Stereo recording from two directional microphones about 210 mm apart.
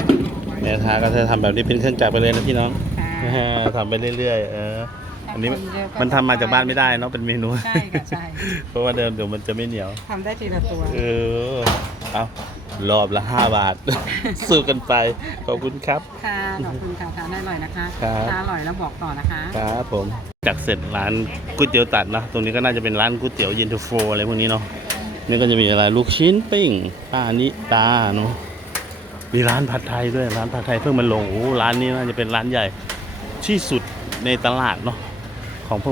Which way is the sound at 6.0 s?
15° right (ahead or behind).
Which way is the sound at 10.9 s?
5° right (ahead or behind).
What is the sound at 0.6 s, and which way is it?
Speech, 30° right (ahead or behind).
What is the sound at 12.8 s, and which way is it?
Speech, 15° right (ahead or behind).